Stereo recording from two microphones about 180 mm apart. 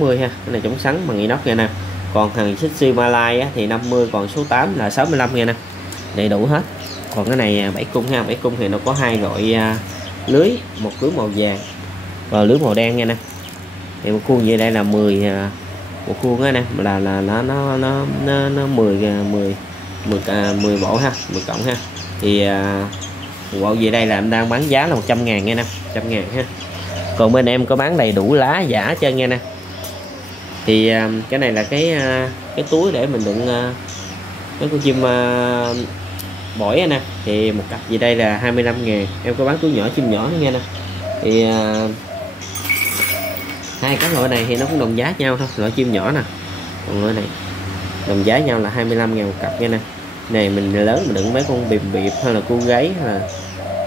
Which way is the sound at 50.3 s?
10° right (ahead or behind).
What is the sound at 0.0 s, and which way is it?
Speech, 5° right (ahead or behind).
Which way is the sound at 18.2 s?
10° left (ahead or behind).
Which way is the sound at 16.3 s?
5° left (ahead or behind).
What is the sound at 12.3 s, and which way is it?
Speech, 5° right (ahead or behind).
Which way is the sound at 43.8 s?
20° right (ahead or behind).